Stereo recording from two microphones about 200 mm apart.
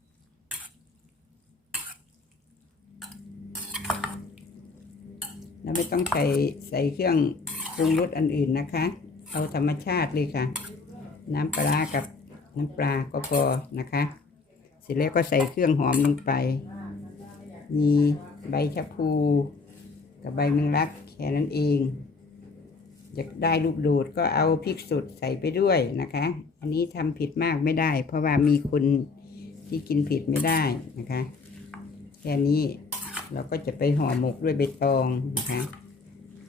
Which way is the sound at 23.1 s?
50° left (ahead or behind).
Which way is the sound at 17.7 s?
50° left (ahead or behind).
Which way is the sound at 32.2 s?
50° left (ahead or behind).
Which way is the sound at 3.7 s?
5° right (ahead or behind).